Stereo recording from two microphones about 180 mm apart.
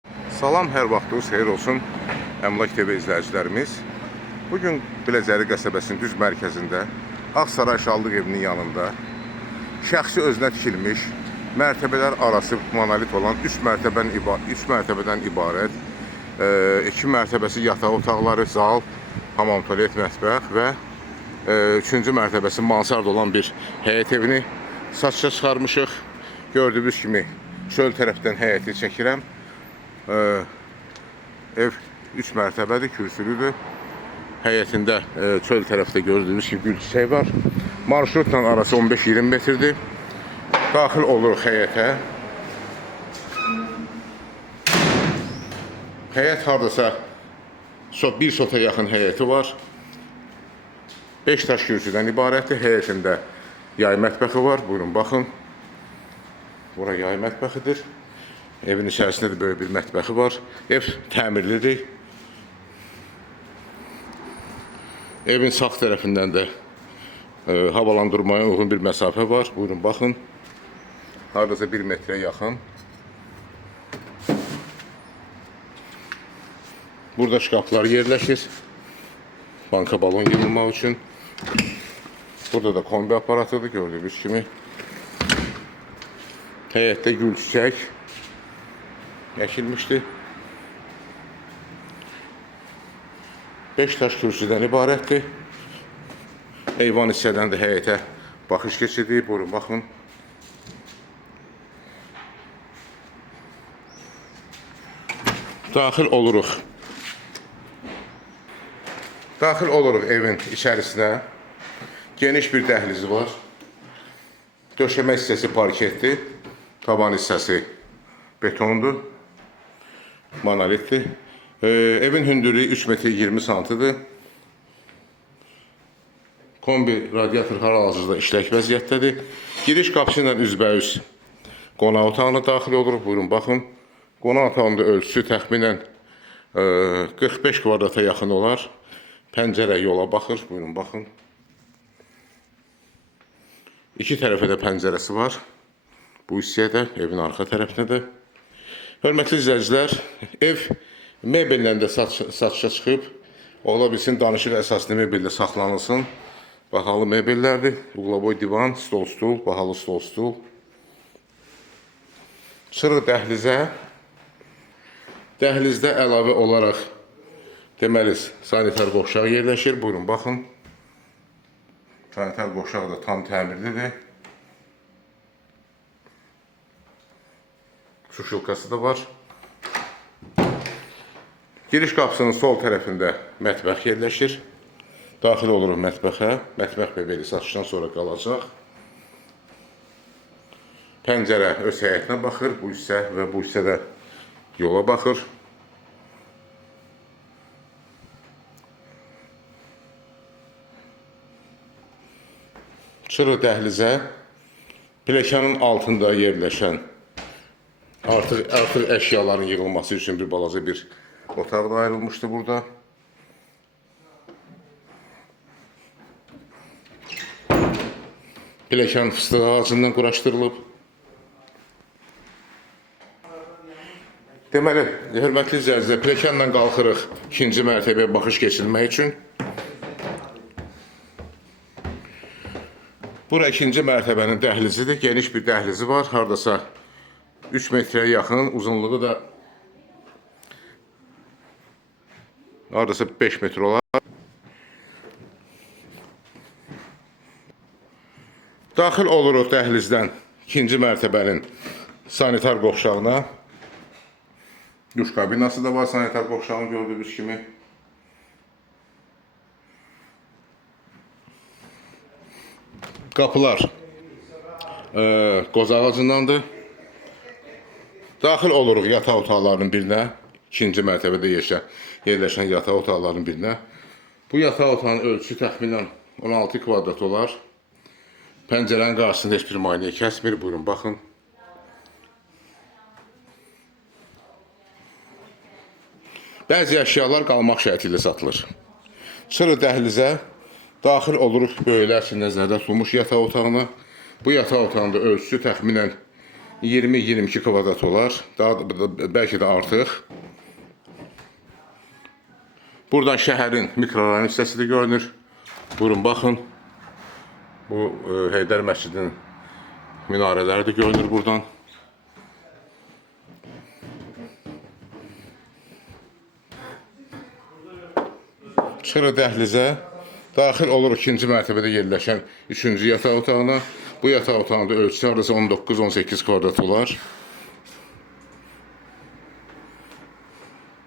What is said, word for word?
Salam, hər vaxtınız xeyir olsun Əmlak T V izləyicilərimiz. Bugün Biləcəri qəsəbəsinin düz mərkəzində Ağsaray Şallıq evinin yanında şəxsi özünə tikilmiş, mərtəbələr arası monolit olan üç mərtəbədən ibarət, üç mərtəbədən ibarət e, iki mərtəbəsi yataq otaqları, zal, hamam, tualet, mətbəx və e, üçüncü mərtəbəsi mansard olan bir həyət evini satışa çıxarmışıq. Gördüyünüz kimi çöl tərəfdən həyəti çəkirəm. Ee, ev üç mərtəbədir, kürsülüdür. Həyətində e, çöl tərəfdə gördüyünüz kimi gül çiçəyi var. Marşrutla arası on beş iyirmi metrdir. Daxil oluruq həyətə. Həyət hardasa bir sota yaxın həyəti var. beş daş kürsüdən ibarətdir. Həyətində yay mətbəxi var. Buyurun, baxın. Bura yay mətbəxidir. Evin içərisində də böyle bir mətbəxi var. Ev təmirlidir. Evin sağ tərəfindən də e, havalandırmaya uyğun bir məsafə var. Buyurun, baxın. Hardasa bir metrə yaxın. Burada şkaflar yerləşir. Banka balon yığılmaq üçün. Burada da kombi aparatıdır, gördüyünüz kimi. Həyətdə gül çiçək əkilmişdi. beş daş kürsüdən ibarətdir. Eyvan hissədən də həyətə baxış keçirdik. Buyurun, baxın. Daxil oluruq. Daxil oluruq evin içərisinə. Geniş bir dəhlizi var. Döşəmə hissəsi parketdir. Taban hissəsi betondur. Monolitdir. Ee, evin hündürlüyü üç metr iyirmi santidir. Kombi radiator hal-hazırda işlək vəziyyətdədir. Giriş qapısı ilə üzbəüz qonaq otağına daxil oluruq. Buyurun, baxın. Qonaq otağında ölçüsü təxminən e, qırx beş kvadrata yaxın olar. Pəncərə yola baxır. Buyurun, baxın. İki tərəfə də pəncərəsi var. Bu hissəyə də, evin arxa tərəfinə də. Hörmətli izləyicilər, ev mebellə də satışa çıxıb. Ola bilsin, danışıq əsaslı mebellə saxlanılsın. Bahalı mebellərdir. Uqlaboy divan, stol stul, bahalı stol stul. Çıxırıq dəhlizə. Dəhlizdə əlavə olaraq deməli, sanitar qovşaq yerləşir. Buyurun, baxın. Sanitar qovşaq da tam təmirlidir. suşulkası da var. Giriş qapısının sol tərəfində mətbəx yerləşir. Daxil oluruq mətbəxə. Mətbəx bebeği satışdan sonra qalacaq. Pəncərə öz həyətinə baxır. Bu hissə və bu hissə də yola baxır. Çıxırıq dəhlizə. Pilləkənin altında yerləşən artıq, artıq əşyaların yığılması üçün bir balaca bir otaq da ayrılmışdı burada. Pilləkən fıstıq ağacından quraşdırılıb. Deməli, hörmətli izləyicilər, pilləkənlə qalxırıq ikinci mərtəbəyə baxış keçirmək üçün. Bura ikinci mərtəbənin dəhlizidir. Geniş bir dəhlizi var. Hardasa üç metrəyə yaxın, uzunluğu da hardasa beş metr olar. Daxil oluruq dəhlizdən ikinci mərtəbənin sanitar qovşağına. Duş kabinası da var sanitar qovşağını gördüyünüz kimi. Qapılar e, qoz ağacındandır. Daxil oluruq yataq otaqlarının birinə. İkinci mərtəbədə yerləşən yataq otaqlarının birinə. Bu yataq otağının ölçüsü təxminən on altı kvadrat olar. Pəncərənin qarşısında heç bir maneə kəsmir. Buyurun, baxın. Bəzi əşyalar qalmaq şərti ilə satılır. Çıxırıq dəhlizə, daxil oluruq böyüklər üçün nəzərdə tutulmuş yataq otağına. Bu yataq otağında ölçüsü təxminən iyirmi iyirmi iki kvadrat olar. Daha bəlkə də artıq. Buradan şəhərin mikrorayon hissəsi də görünür. Buyurun, baxın. Bu Heydər məscidinin minarələri də görünür buradan. Çıxırıq dəhlizə, daxil oluruq ikinci mərtəbədə yerləşən üçüncü yataq otağına. Bu yataq otağında ölçüsü hardasa on doqquz on səkkiz kvadrat olar.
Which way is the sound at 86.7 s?
40° left (ahead or behind).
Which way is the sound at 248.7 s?
35° left (ahead or behind).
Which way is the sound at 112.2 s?
20° left (ahead or behind).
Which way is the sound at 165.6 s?
45° left (ahead or behind).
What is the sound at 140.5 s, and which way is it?
A man's voice, 15° left (ahead or behind).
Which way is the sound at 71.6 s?
15° left (ahead or behind).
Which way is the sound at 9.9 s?
10° left (ahead or behind).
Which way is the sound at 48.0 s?
50° left (ahead or behind).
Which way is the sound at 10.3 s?
25° left (ahead or behind).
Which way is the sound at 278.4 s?
55° left (ahead or behind).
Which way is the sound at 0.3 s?
20° left (ahead or behind).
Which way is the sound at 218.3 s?
50° left (ahead or behind).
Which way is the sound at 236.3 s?
25° left (ahead or behind).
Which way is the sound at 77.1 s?
45° left (ahead or behind).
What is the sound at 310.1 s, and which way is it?
Speech, 25° left (ahead or behind).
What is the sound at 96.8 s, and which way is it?
Speech, 40° left (ahead or behind).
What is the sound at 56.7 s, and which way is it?
Speech, 25° left (ahead or behind).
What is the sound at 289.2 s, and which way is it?
A man's voice, 45° left (ahead or behind).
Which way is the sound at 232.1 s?
55° left (ahead or behind).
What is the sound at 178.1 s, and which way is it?
A man's voice, 10° left (ahead or behind).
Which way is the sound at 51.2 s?
25° left (ahead or behind).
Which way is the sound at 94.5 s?
30° left (ahead or behind).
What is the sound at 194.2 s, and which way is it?
A man's voice, 25° left (ahead or behind).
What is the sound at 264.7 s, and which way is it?
A man's voice, 45° left (ahead or behind).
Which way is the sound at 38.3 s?
15° left (ahead or behind).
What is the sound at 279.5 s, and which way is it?
Speech, 30° left (ahead or behind).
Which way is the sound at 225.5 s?
45° left (ahead or behind).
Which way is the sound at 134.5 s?
20° left (ahead or behind).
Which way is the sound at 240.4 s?
25° left (ahead or behind).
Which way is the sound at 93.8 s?
30° left (ahead or behind).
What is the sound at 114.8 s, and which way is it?
Speech, 25° left (ahead or behind).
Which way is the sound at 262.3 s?
60° left (ahead or behind).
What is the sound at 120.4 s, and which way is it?
Speech, 35° left (ahead or behind).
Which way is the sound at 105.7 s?
45° left (ahead or behind).